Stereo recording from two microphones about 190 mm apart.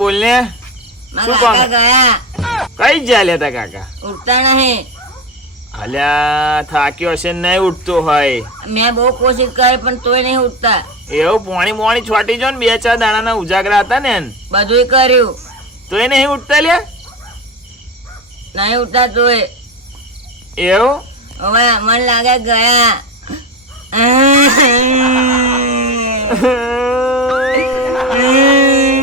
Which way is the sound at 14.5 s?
30° right (ahead or behind).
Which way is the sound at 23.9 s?
40° right (ahead or behind).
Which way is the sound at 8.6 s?
35° right (ahead or behind).